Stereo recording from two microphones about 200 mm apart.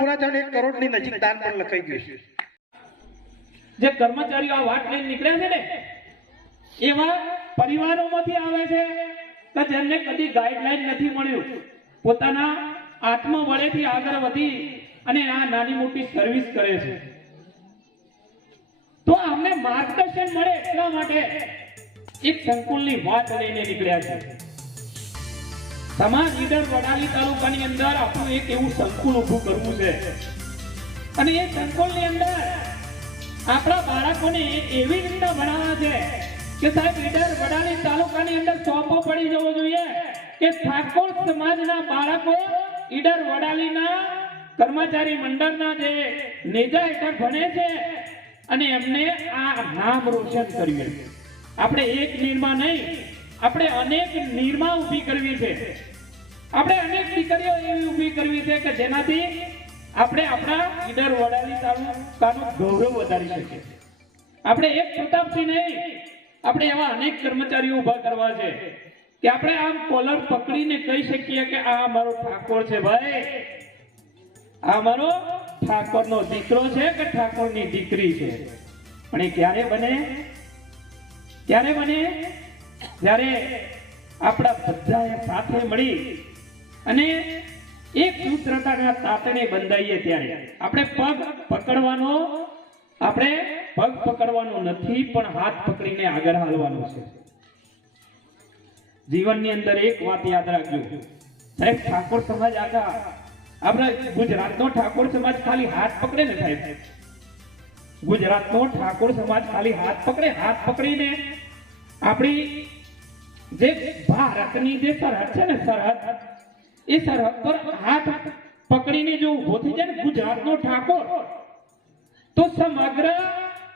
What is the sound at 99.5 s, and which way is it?
A man's voice, centre (ahead or behind).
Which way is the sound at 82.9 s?
Centre (ahead or behind).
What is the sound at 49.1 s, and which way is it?
A woman's voice, centre (ahead or behind).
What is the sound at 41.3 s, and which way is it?
A woman's voice, centre (ahead or behind).